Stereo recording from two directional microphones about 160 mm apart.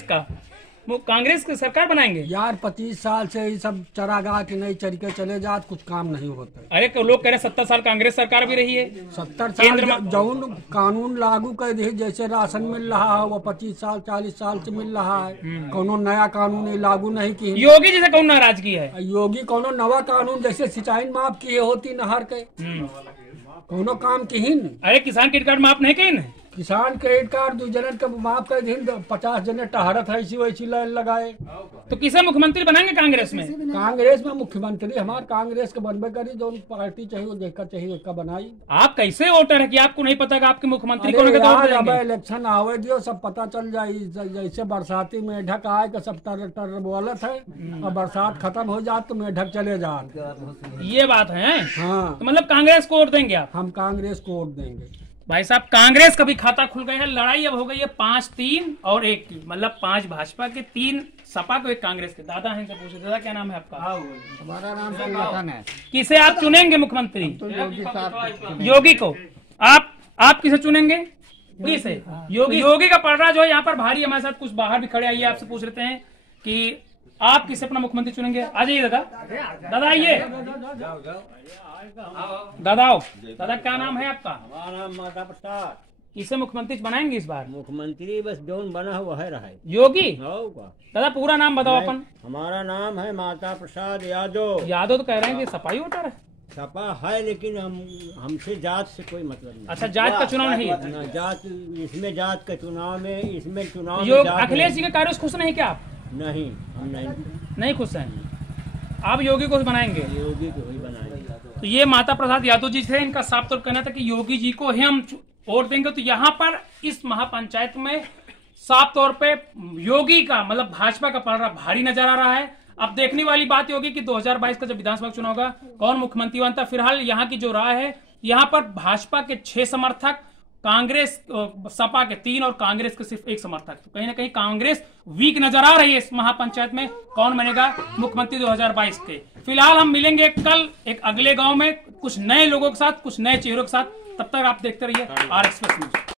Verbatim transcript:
का वो कांग्रेस की सरकार बनाएंगे यार। पच्चीस साल से ये सब चरागाह की नई तरीके चले जात, कुछ काम नहीं होता। अरे लोग कह रहे सत्तर साल कांग्रेस सरकार भी रही है। सत्तर साल जौन कानून लागू कर दी, जैसे राशन मिल रहा है वो पच्चीस साल चालीस साल से मिल रहा है। कोनो नया कानून लागू नहीं की। योगी जैसे कौन नाराजगी है? योगी कोनो नवा कानून जैसे सिंचाई माफ किए होती नहर के, कोनो काम की ही नहीं। अरे किसान क्रेडिट कार्ड माफ नहीं किए? किसान क्रेडिट कार्ड दो जनन का माफ कर दी, पचास जने टहरत है इसी वैसी लाइन लगाए। तो किसे मुख्यमंत्री बनाएंगे कांग्रेस में? कांग्रेस में मुख्यमंत्री हमारे कांग्रेस के बनबे करी, जो पार्टी चाहिए वो देखकर चाहिए का बनाई। आप कैसे वोटर है कि आपको नहीं पता कि आपके मुख्यमंत्री कौन? अब इलेक्शन आवे दियो सब पता चल जाये। जैसे बरसाती मेढक आए का सब टर टर बोलत है, और बरसात खत्म हो जाए तो मेढक चले जाए। ये बात है। हाँ, तो मतलब कांग्रेस को वोट देंगे आप? हम कांग्रेस को वोट देंगे। भाई साहब, कांग्रेस का भी खाता खुल गया है। लड़ाई अब हो गई है पांच तीन और एक की, मतलब पांच भाजपा के, तीन सपा को, एक कांग्रेस के। दादा हैं, पूछे दादा क्या नाम है आपका? हमारा नाम संगठन है। किसे आप चुनेंगे मुख्यमंत्री? तो योगी साहब। योगी को आप आप किसे चुनेंगे? किसे? योगी। योगी का पलड़ा जो है यहाँ पर भारी। हमारे साथ कुछ बाहर भी खड़े, आइए आपसे पूछ लेते हैं कि आप किसे अपना मुख्यमंत्री चुनेंगे? आ जाइए दादा। दादा आइए। दादा आओ। दादा क्या नाम है आपका? हमारा नाम माता प्रसाद। किसे मुख्यमंत्री बनाएंगे इस बार? मुख्यमंत्री बस जौन बना हुआ है रहा है। योगी? दादा पूरा नाम बताओ अपन। हमारा नाम है माता प्रसाद यादव। यादव तो कह रहे हैं कि सपाई वोटर है। सपा है, लेकिन हम हमसे जात से कोई मतलब नहीं। अच्छा, जात का चुनाव नहीं है? जात इसमें जात का चुनाव में इसमें चुनाव। अखिलेश जी के कार्य से खुश नहीं क्या आप? नहीं, हम नहीं नहीं खुश हैं। आप योगी को बनाएंगे? योगी को ही बनाएंगे। तो ये माता प्रसाद यादव जी थे, इनका साफ तौर कहना था कि योगी जी को ही हम वोट देंगे। तो यहाँ पर इस महापंचायत में साफ तौर पे योगी का मतलब भाजपा का पलड़ा भारी नजर आ रहा है। अब देखने वाली बात होगी कि दो हजार बाईस का जब विधानसभा चुनाव होगा कौन मुख्यमंत्री बनता है। फिलहाल यहाँ की जो राय है, यहाँ पर भाजपा के छह समर्थक, कांग्रेस सपा के तीन और कांग्रेस के सिर्फ एक समर्थक। तो कहीं ना कहीं कांग्रेस वीक नजर आ रही है इस महापंचायत में। कौन बनेगा मुख्यमंत्री दो हजार बाईस के? फिलहाल हम मिलेंगे कल एक अगले गांव में कुछ नए लोगों के साथ, कुछ नए चेहरों के साथ। तब तक आप देखते रहिए आर एक्सप्रेस न्यूज।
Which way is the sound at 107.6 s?
5° right (ahead or behind).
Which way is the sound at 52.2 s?
90° right.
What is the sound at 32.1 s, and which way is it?
Speech, 90° right.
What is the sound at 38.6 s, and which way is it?
Speech, 90° right.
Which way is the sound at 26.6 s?
35° right (ahead or behind).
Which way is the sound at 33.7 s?
35° right (ahead or behind).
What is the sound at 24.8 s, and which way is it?
Speech, 90° right.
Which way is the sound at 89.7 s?
15° right (ahead or behind).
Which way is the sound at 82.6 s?
10° left (ahead or behind).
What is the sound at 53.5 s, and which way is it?
Speech, 35° right (ahead or behind).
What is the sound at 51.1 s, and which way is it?
Speech, 90° right.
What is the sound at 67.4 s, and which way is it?
Speech, 35° right (ahead or behind).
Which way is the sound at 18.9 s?
30° right (ahead or behind).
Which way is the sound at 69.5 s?
Centre (ahead or behind).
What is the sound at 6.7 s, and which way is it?
Speech, 90° right.